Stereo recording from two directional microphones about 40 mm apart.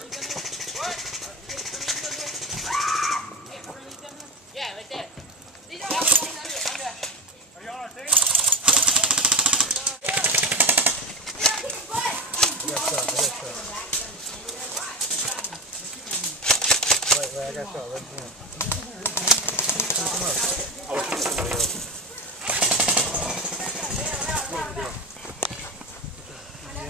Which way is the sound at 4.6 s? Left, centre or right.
Centre.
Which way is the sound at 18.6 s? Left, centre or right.
Left.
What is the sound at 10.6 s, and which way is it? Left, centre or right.
Machine gun, right.